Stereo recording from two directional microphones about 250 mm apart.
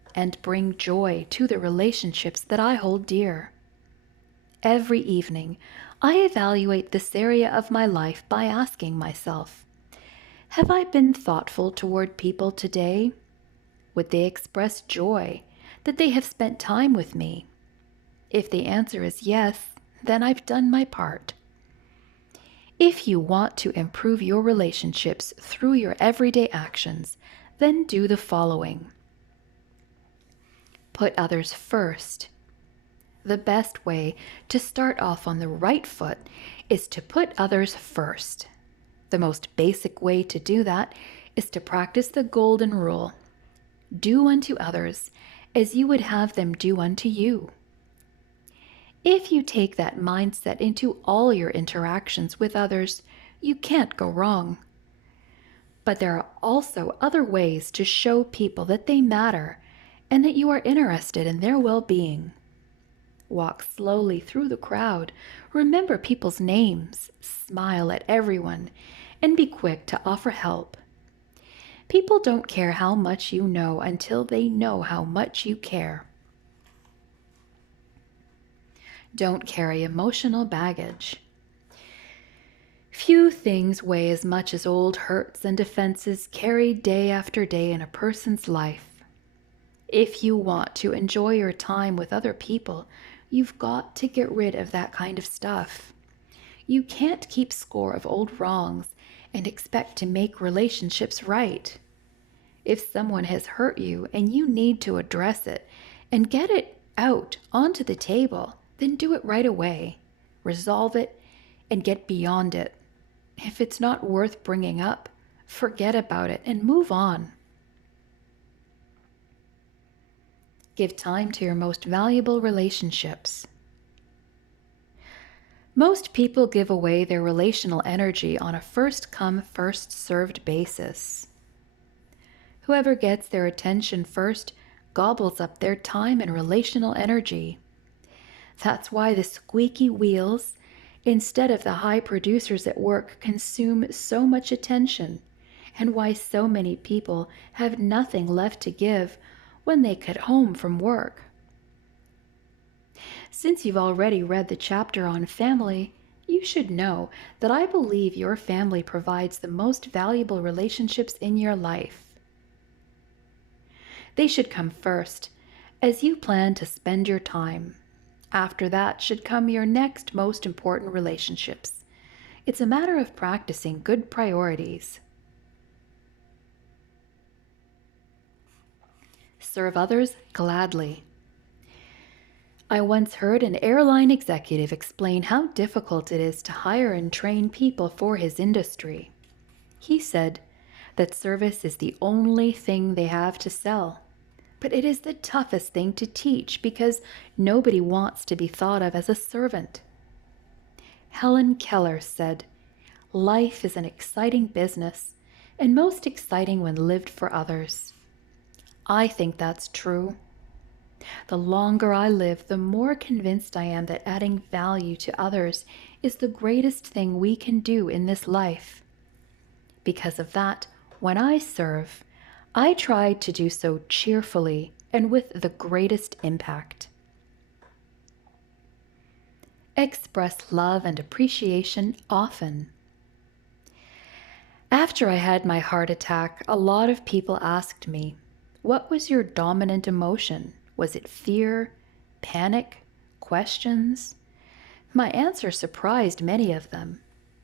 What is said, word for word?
and bring joy to the relationships that I hold dear. Every evening, I evaluate this area of my life by asking myself, have I been thoughtful toward people today? Would they express joy that they have spent time with me? If the answer is yes, then I've done my part. If you want to improve your relationships through your everyday actions, then do the following. Put others first. The best way to start off on the right foot is to put others first. The most basic way to do that is to practice the golden rule. Do unto others as you would have them do unto you. If you take that mindset into all your interactions with others, you can't go wrong. But there are also other ways to show people that they matter and that you are interested in their well-being. Walk slowly through the crowd, remember people's names, smile at everyone, and be quick to offer help. People don't care how much you know until they know how much you care. Don't carry emotional baggage. Few things weigh as much as old hurts and offenses carried day after day in a person's life. If you want to enjoy your time with other people, you've got to get rid of that kind of stuff. You can't keep score of old wrongs and expect to make relationships right. If someone has hurt you and you need to address it and get it out onto the table, then do it right away. Resolve it and get beyond it. If it's not worth bringing up, forget about it and move on. Give time to your most valuable relationships. Most people give away their relational energy on a first-come, first-served basis. Whoever gets their attention first gobbles up their time and relational energy. That's why the squeaky wheels, instead of the high producers at work, consume so much attention, and why so many people have nothing left to give when they get home from work. Since you've already read the chapter on family, you should know that I believe your family provides the most valuable relationships in your life. They should come first as you plan to spend your time. After that should come your next most important relationships. It's a matter of practicing good priorities. Serve others gladly. I once heard an airline executive explain how difficult it is to hire and train people for his industry. He said that service is the only thing they have to sell. But it is the toughest thing to teach because nobody wants to be thought of as a servant. Helen Keller said, "Life is an exciting business, and most exciting when lived for others." I think that's true. The longer I live, the more convinced I am that adding value to others is the greatest thing we can do in this life. Because of that, when I serve, I try to do so cheerfully and with the greatest impact. Express love and appreciation often. After I had my heart attack, a lot of people asked me, "What was your dominant emotion? Was it fear, panic, questions?" My answer surprised many of them.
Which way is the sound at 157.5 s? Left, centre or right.
Right.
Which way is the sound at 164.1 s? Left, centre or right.
Right.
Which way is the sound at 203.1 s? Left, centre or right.
Right.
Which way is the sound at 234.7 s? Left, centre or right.
Right.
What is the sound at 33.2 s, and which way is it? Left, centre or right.
Speech, right.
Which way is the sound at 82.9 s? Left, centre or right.
Right.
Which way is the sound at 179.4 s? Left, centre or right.
Right.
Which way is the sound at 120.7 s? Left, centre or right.
Right.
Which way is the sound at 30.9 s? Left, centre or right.
Right.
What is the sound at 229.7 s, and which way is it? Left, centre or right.
Speech, right.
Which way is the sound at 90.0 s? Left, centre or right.
Right.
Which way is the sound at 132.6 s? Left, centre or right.
Right.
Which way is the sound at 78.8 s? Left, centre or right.
Right.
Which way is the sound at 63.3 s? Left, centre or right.
Right.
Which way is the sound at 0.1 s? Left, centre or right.
Right.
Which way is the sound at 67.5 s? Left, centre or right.
Right.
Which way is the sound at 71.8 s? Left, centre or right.
Right.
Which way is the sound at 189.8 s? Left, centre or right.
Right.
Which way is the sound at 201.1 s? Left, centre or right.
Right.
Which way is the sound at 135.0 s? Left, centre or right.
Right.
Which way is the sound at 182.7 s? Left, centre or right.
Right.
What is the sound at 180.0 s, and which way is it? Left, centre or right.
A woman's voice, right.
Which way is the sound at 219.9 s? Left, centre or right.
Right.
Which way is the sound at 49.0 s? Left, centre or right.
Right.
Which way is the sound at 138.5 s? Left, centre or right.
Right.